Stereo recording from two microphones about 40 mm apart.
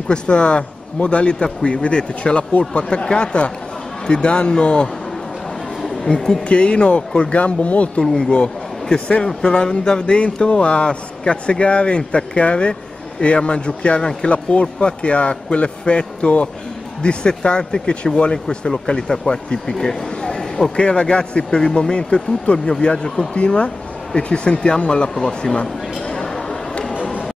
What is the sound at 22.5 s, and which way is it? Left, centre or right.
Speech, centre.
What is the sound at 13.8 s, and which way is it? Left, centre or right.
Speech, left.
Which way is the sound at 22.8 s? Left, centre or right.
Left.